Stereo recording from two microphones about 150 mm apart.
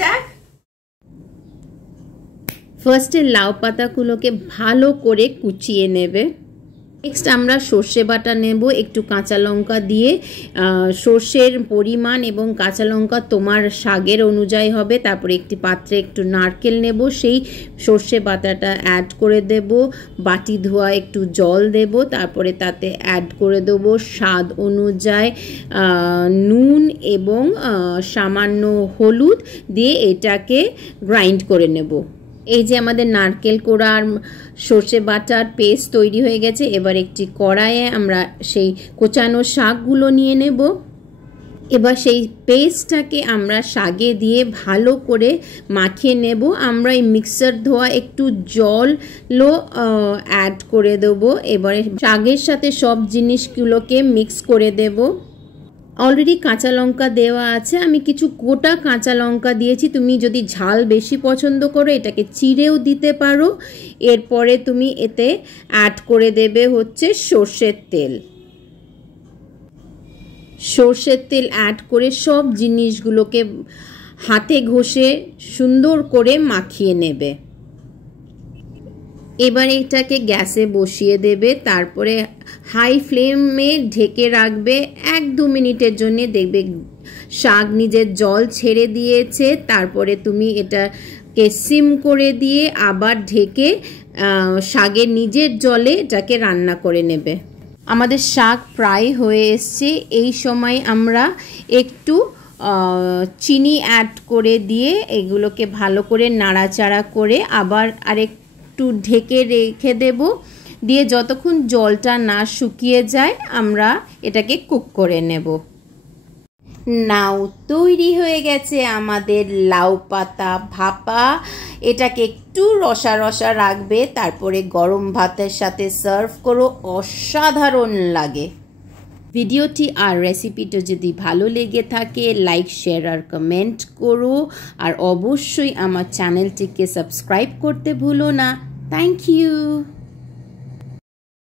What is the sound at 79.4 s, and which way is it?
A woman's voice, 15° left (ahead or behind).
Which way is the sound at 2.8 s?
10° left (ahead or behind).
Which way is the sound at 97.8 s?
10° left (ahead or behind).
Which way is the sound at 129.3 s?
20° left (ahead or behind).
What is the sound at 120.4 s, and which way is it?
A woman's voice, 10° left (ahead or behind).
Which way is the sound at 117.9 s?
Centre (ahead or behind).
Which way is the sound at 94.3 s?
15° left (ahead or behind).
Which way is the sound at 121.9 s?
10° left (ahead or behind).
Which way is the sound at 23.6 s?
5° left (ahead or behind).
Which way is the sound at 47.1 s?
15° left (ahead or behind).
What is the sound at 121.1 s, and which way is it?
A woman's voice, centre (ahead or behind).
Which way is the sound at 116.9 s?
10° left (ahead or behind).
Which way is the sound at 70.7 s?
15° left (ahead or behind).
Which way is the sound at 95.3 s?
15° left (ahead or behind).